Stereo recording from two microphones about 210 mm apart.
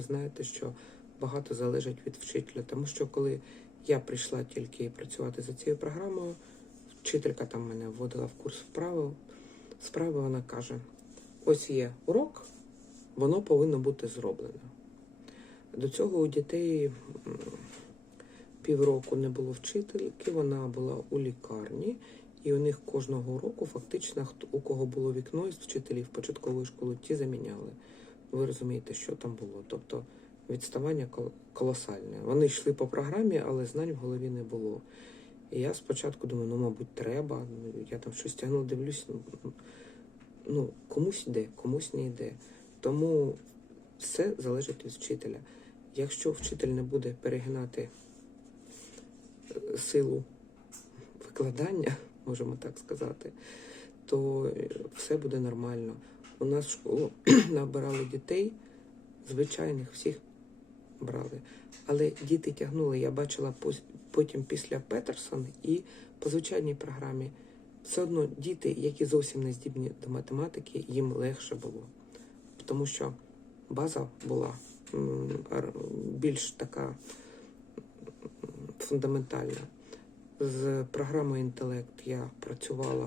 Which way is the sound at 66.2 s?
5° right (ahead or behind).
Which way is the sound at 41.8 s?
5° right (ahead or behind).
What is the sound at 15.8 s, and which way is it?
Speech, 65° left (ahead or behind).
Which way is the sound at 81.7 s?
5° right (ahead or behind).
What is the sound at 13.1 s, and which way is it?
Speech, 65° left (ahead or behind).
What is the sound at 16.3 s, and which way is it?
Speech, 5° right (ahead or behind).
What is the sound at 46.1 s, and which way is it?
Speech, 65° left (ahead or behind).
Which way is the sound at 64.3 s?
5° right (ahead or behind).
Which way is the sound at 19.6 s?
5° right (ahead or behind).